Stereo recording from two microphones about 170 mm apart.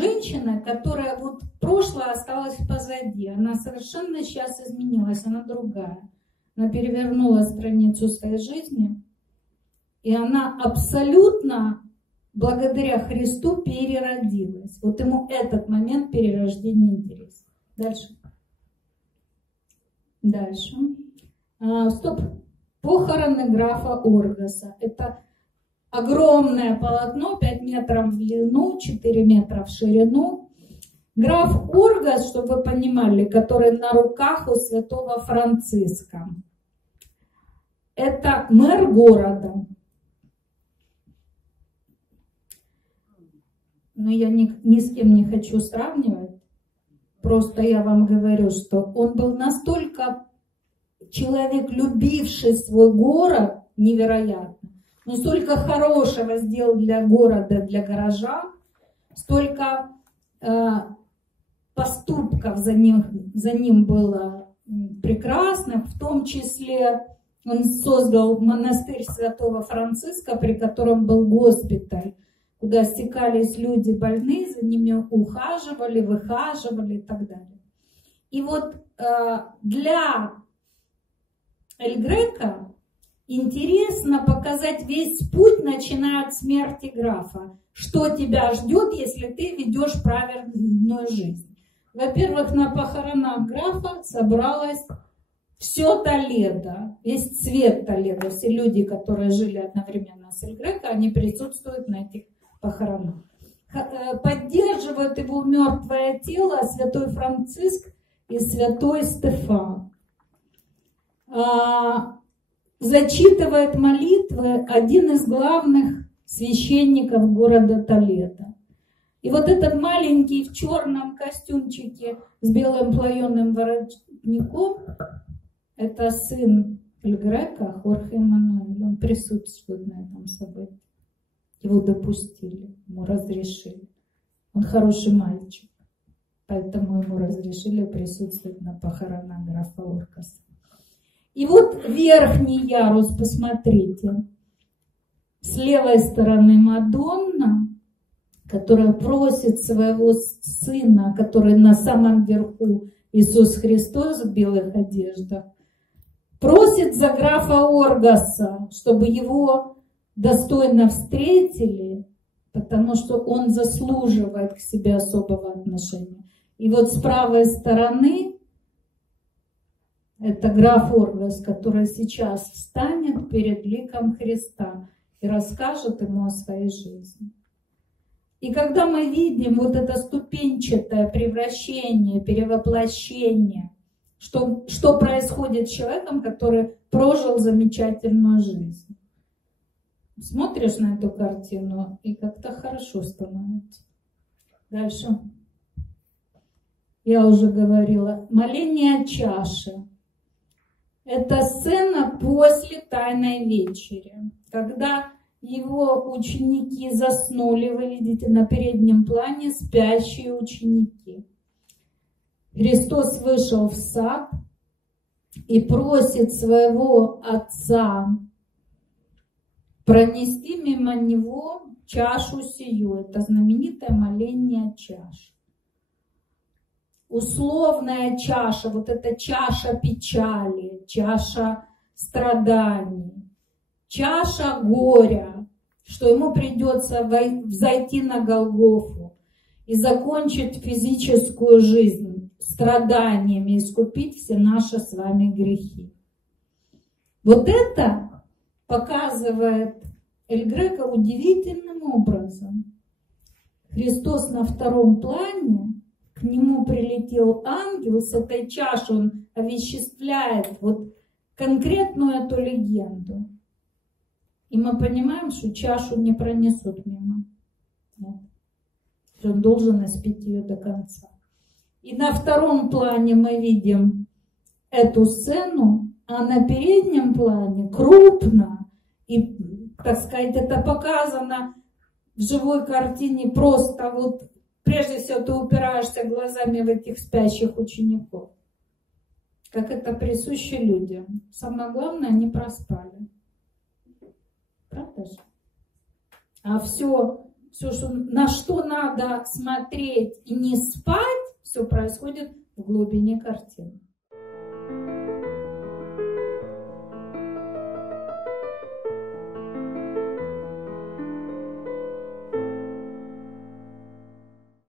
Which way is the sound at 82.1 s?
35° left (ahead or behind).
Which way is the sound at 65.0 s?
35° left (ahead or behind).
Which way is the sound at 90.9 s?
35° left (ahead or behind).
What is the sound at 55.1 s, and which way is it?
Speech, 35° left (ahead or behind).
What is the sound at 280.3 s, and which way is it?
Speech, 35° left (ahead or behind).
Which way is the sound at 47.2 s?
35° left (ahead or behind).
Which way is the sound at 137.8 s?
30° left (ahead or behind).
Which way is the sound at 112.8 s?
35° left (ahead or behind).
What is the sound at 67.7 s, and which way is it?
Speech, 35° left (ahead or behind).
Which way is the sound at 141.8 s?
30° left (ahead or behind).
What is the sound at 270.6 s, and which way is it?
Speech, 35° left (ahead or behind).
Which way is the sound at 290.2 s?
35° left (ahead or behind).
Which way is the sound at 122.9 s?
30° left (ahead or behind).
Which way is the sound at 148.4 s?
35° left (ahead or behind).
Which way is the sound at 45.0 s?
35° left (ahead or behind).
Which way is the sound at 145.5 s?
35° left (ahead or behind).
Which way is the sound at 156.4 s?
35° left (ahead or behind).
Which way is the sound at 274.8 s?
35° left (ahead or behind).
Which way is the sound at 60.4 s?
35° left (ahead or behind).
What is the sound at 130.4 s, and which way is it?
A woman's voice, 35° left (ahead or behind).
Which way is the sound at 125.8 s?
35° left (ahead or behind).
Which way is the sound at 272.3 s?
35° left (ahead or behind).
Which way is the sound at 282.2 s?
35° left (ahead or behind).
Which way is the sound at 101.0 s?
35° left (ahead or behind).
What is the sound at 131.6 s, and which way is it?
A woman's voice, 35° left (ahead or behind).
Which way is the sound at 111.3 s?
35° left (ahead or behind).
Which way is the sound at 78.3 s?
35° left (ahead or behind).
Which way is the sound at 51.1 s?
35° left (ahead or behind).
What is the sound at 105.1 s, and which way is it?
Speech, 35° left (ahead or behind).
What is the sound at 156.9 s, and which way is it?
A woman's voice, 35° left (ahead or behind).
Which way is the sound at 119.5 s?
35° left (ahead or behind).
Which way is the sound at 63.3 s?
35° left (ahead or behind).